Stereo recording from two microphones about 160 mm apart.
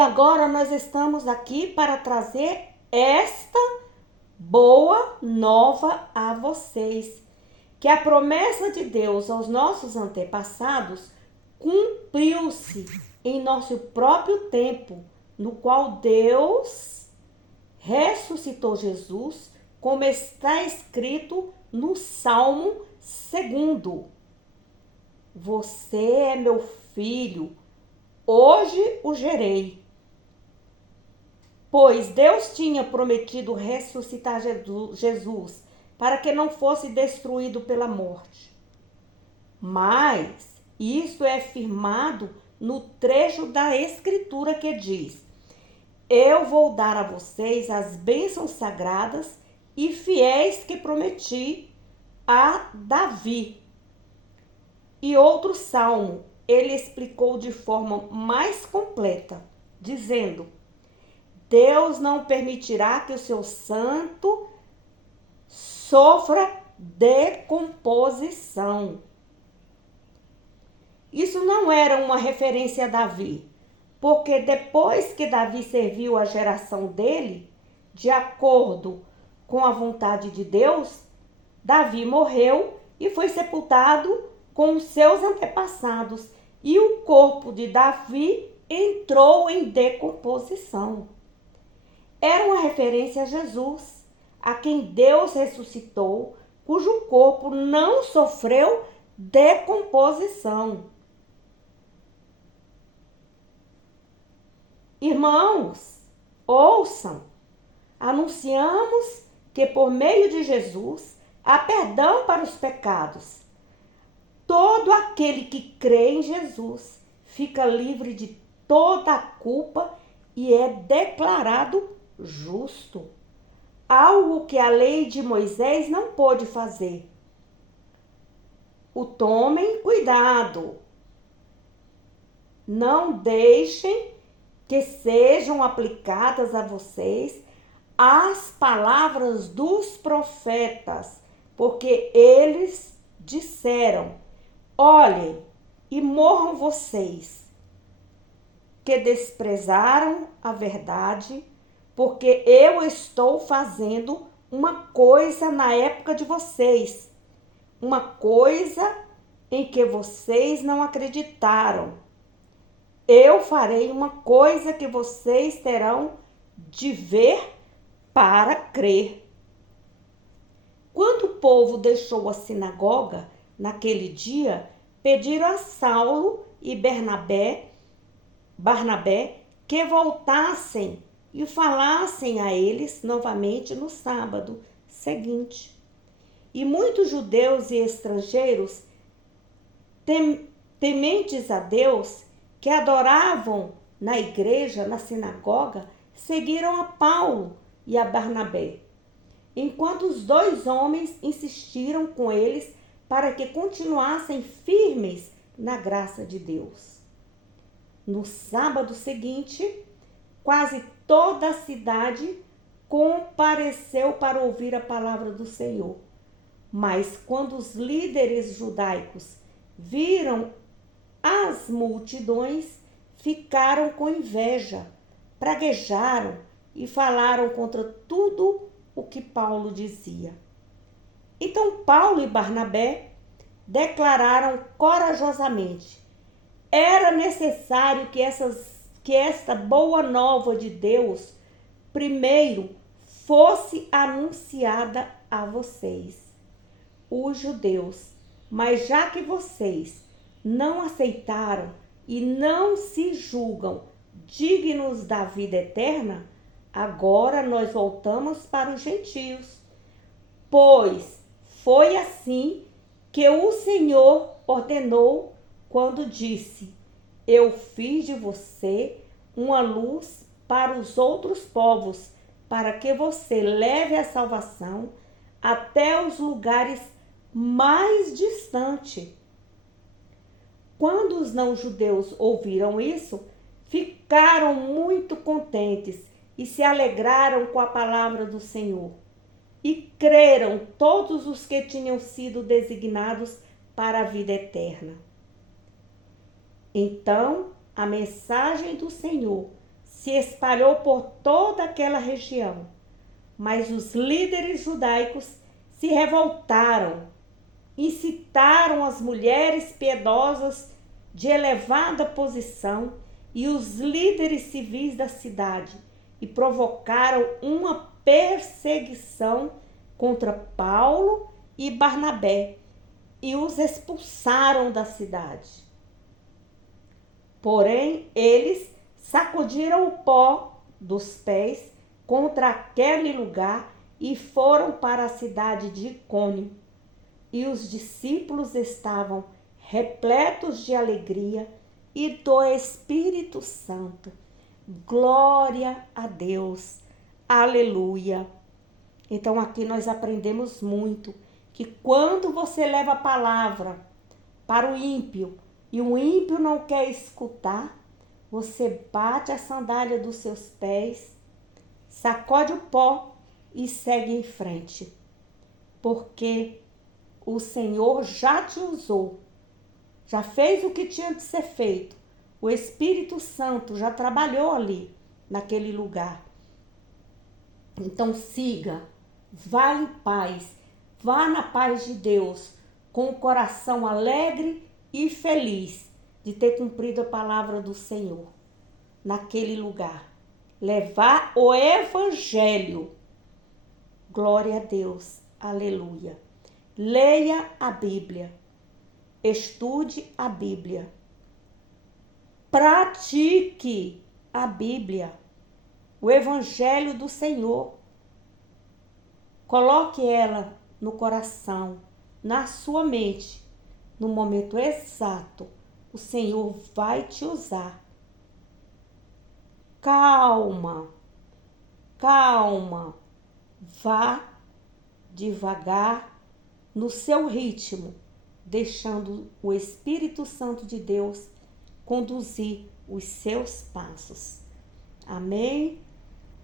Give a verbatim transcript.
Agora nós estamos aqui para trazer esta boa nova a vocês, que a promessa de Deus aos nossos antepassados cumpriu-se em nosso próprio tempo, no qual Deus ressuscitou Jesus, como está escrito no Salmo segundo. Você é meu filho, hoje o gerei. Pois Deus tinha prometido ressuscitar Jesus para que não fosse destruído pela morte. Mas isso é firmado no trecho da Escritura que diz: eu vou dar a vocês as bênçãos sagradas e fiéis que prometi a Davi. E outro salmo, ele explicou de forma mais completa, dizendo: Deus não permitirá que o seu santo sofra decomposição. Isso não era uma referência a Davi, porque depois que Davi serviu a geração dele, de acordo com a vontade de Deus, Davi morreu e foi sepultado com os seus antepassados, e o corpo de Davi entrou em decomposição. Era uma referência a Jesus, a quem Deus ressuscitou, cujo corpo não sofreu decomposição. Irmãos, ouçam, anunciamos que por meio de Jesus há perdão para os pecados. Todo aquele que crê em Jesus fica livre de toda a culpa e é declarado justo. Algo que a lei de Moisés não pôde fazer. O tomem cuidado. Não deixem que sejam aplicadas a vocês as palavras dos profetas, porque eles disseram: olhem e morram vocês, que desprezaram a verdade, porque eu estou fazendo uma coisa na época de vocês, uma coisa em que vocês não acreditaram. Eu farei uma coisa que vocês terão de ver para crer. Quando o povo deixou a sinagoga, naquele dia, pediram a Saulo e Bernabé, Barnabé que voltassem e falassem a eles novamente no sábado seguinte. E muitos judeus e estrangeiros, tem, tementes a Deus, que adoravam na igreja, na sinagoga, seguiram a Paulo e a Barnabé, enquanto os dois homens insistiram com eles para que continuassem firmes na graça de Deus. No sábado seguinte, quase toda a cidade compareceu para ouvir a palavra do Senhor. Mas quando os líderes judaicos viram As multidões ficaram com inveja, praguejaram e falaram contra tudo o que Paulo dizia. Então Paulo e Barnabé declararam corajosamente: era necessário que, essas, que esta boa nova de Deus primeiro fosse anunciada a vocês, os judeus, mas já que vocês não aceitaram e não se julgam dignos da vida eterna, agora nós voltamos para os gentios, pois foi assim que o Senhor ordenou quando disse: eu fiz de você uma luz para os outros povos, para que você leve a salvação até os lugares mais distantes. Quando os não-judeus ouviram isso, ficaram muito contentes e se alegraram com a palavra do Senhor. E creram todos os que tinham sido designados para a vida eterna. Então, a mensagem do Senhor se espalhou por toda aquela região, mas os líderes judaicos se revoltaram, incitaram as mulheres piedosas de elevada posição e os líderes civis da cidade e provocaram uma perseguição contra Paulo e Barnabé e os expulsaram da cidade. Porém, eles sacudiram o pó dos pés contra aquele lugar e foram para a cidade de Icônio. E os discípulos estavam repletos de alegria e do Espírito Santo. Glória a Deus. Aleluia. Então aqui nós aprendemos muito que quando você leva a palavra para o ímpio e o ímpio não quer escutar, você bate a sandália dos seus pés, sacode o pó e segue em frente. Porque o Senhor já te usou, já fez o que tinha de ser feito. O Espírito Santo já trabalhou ali, naquele lugar. Então siga, vá em paz, vá na paz de Deus, com o coração alegre e feliz de ter cumprido a palavra do Senhor naquele lugar. Levar o Evangelho. Glória a Deus, aleluia. Leia a Bíblia, estude a Bíblia, pratique a Bíblia, o Evangelho do Senhor. Coloque ela no coração, na sua mente. No momento exato, o Senhor vai te usar. Calma, calma, vá devagar no seu ritmo, deixando o Espírito Santo de Deus conduzir os seus passos. Amém?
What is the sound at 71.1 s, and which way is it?
A woman's voice, 35° right (ahead or behind).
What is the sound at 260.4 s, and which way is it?
A woman's voice, 35° right (ahead or behind).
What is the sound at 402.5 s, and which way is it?
Speech, 35° right (ahead or behind).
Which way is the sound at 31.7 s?
30° right (ahead or behind).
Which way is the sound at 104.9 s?
30° right (ahead or behind).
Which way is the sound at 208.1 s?
35° right (ahead or behind).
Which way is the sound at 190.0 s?
35° right (ahead or behind).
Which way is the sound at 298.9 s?
35° right (ahead or behind).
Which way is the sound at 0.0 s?
35° right (ahead or behind).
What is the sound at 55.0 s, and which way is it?
A woman's voice, 30° right (ahead or behind).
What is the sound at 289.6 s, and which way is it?
A woman's voice, 35° right (ahead or behind).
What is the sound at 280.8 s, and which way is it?
A woman's voice, 35° right (ahead or behind).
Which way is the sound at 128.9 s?
30° right (ahead or behind).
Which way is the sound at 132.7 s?
35° right (ahead or behind).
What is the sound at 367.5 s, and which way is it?
A woman's voice, 30° right (ahead or behind).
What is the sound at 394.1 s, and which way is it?
A woman's voice, 35° right (ahead or behind).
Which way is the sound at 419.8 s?
35° right (ahead or behind).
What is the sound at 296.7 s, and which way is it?
A woman's voice, 35° right (ahead or behind).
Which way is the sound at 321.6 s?
35° right (ahead or behind).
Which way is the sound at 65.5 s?
30° right (ahead or behind).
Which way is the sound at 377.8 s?
30° right (ahead or behind).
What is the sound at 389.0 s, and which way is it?
A woman's voice, 35° right (ahead or behind).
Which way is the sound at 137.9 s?
35° right (ahead or behind).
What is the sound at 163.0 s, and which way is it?
A woman's voice, 35° right (ahead or behind).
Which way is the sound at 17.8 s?
30° right (ahead or behind).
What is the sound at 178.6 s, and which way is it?
A woman's voice, 35° right (ahead or behind).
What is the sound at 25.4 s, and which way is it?
A woman's voice, 30° right (ahead or behind).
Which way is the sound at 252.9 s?
35° right (ahead or behind).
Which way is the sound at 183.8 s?
35° right (ahead or behind).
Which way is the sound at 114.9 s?
35° right (ahead or behind).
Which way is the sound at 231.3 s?
35° right (ahead or behind).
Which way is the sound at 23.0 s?
30° right (ahead or behind).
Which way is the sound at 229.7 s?
35° right (ahead or behind).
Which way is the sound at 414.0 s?
35° right (ahead or behind).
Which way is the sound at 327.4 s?
35° right (ahead or behind).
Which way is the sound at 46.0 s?
30° right (ahead or behind).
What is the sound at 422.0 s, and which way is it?
A woman's voice, 35° right (ahead or behind).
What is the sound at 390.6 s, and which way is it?
Speech, 35° right (ahead or behind).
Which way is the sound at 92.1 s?
35° right (ahead or behind).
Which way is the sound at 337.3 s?
35° right (ahead or behind).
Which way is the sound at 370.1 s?
35° right (ahead or behind).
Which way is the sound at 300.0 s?
35° right (ahead or behind).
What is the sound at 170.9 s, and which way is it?
A woman's voice, 35° right (ahead or behind).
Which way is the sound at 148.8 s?
35° right (ahead or behind).